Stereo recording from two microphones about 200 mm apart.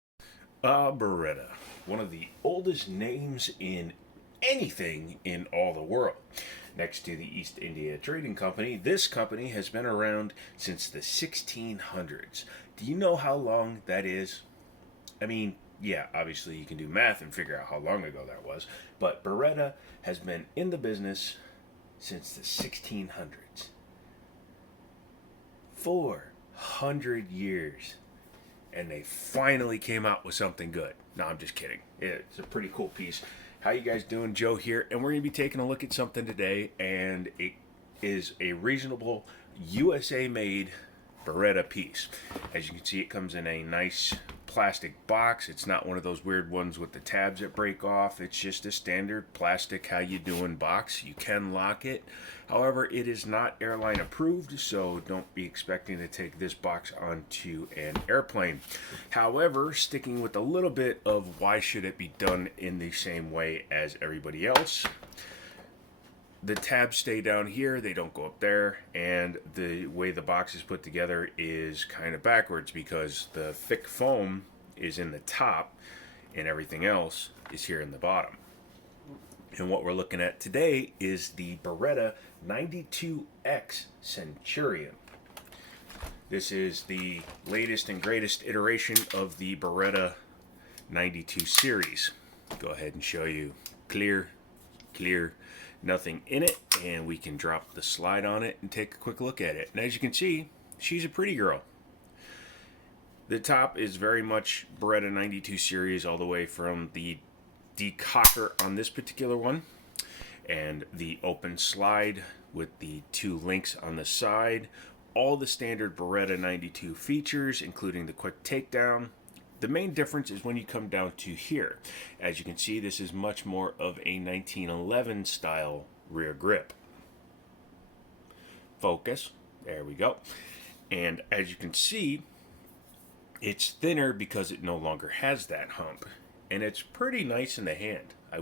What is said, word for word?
Uh, Beretta, one of the oldest names in anything in all the world. Next to the East India Trading Company, this company has been around since the sixteen hundreds. Do you know how long that is? I mean, yeah, obviously you can do math and figure out how long ago that was, but Beretta has been in the business since the sixteen hundreds. four hundred years. And they finally came out with something good. No, I'm just kidding. It's a pretty cool piece. How you guys doing? Joe here. And we're going to be taking a look at something today. And it is a reasonable U S A-made Beretta piece. As you can see, it comes in a nice plastic box. It's not one of those weird ones with the tabs that break off. It's just a standard plastic how you doing box. You can lock it. However, it is not airline approved, so don't be expecting to take this box onto an airplane. However, sticking with a little bit of why should it be done in the same way as everybody else. The tabs stay down here, they don't go up there, and the way the box is put together is kind of backwards because the thick foam is in the top and everything else is here in the bottom. And what we're looking at today is the Beretta ninety-two X Centurion. This is the latest and greatest iteration of the Beretta ninety-two series. Go ahead and show you clear, clear, nothing in it, and we can drop the slide on it and take a quick look at it. And as you can see, she's a pretty girl. The top is very much Beretta ninety-two series all the way from the decocker on this particular one and the open slide with the two links on the side. All the standard Beretta ninety-two features, including the quick takedown. The main difference is when you come down to here. As you can see, this is much more of a nineteen eleven style rear grip. Focus. There we go. And as you can see, it's thinner because it no longer has that hump. And it's pretty nice in the hand. I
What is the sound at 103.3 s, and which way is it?
Speech, 50° left (ahead or behind).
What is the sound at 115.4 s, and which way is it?
Speech, 45° left (ahead or behind).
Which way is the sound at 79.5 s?
60° left (ahead or behind).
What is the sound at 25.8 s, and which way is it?
Speech, 50° left (ahead or behind).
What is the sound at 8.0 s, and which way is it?
Speech, 55° left (ahead or behind).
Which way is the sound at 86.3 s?
65° left (ahead or behind).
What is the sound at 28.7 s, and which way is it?
Speech, 55° left (ahead or behind).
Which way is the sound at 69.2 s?
55° left (ahead or behind).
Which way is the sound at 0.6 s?
55° left (ahead or behind).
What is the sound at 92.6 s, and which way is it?
Speech, 50° left (ahead or behind).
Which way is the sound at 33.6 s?
60° left (ahead or behind).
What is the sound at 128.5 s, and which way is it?
Speech, 35° left (ahead or behind).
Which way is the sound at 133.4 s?
35° left (ahead or behind).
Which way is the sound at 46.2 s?
45° left (ahead or behind).